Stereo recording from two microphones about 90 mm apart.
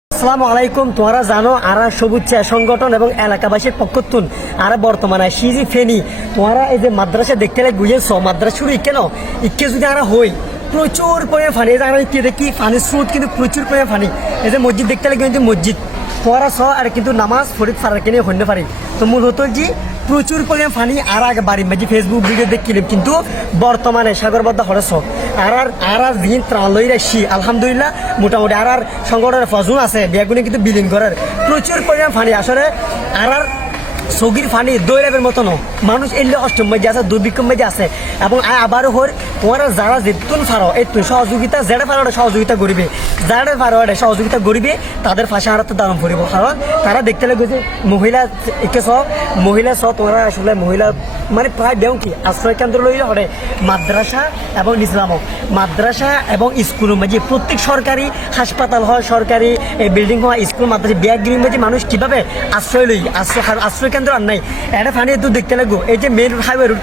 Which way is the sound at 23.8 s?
20° left (ahead or behind).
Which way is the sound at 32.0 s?
20° left (ahead or behind).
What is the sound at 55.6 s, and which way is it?
A man's voice, centre (ahead or behind).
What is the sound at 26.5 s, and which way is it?
Speech, 20° left (ahead or behind).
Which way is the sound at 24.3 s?
5° left (ahead or behind).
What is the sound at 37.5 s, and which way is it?
A man's voice, 15° left (ahead or behind).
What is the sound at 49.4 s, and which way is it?
Speech, 15° right (ahead or behind).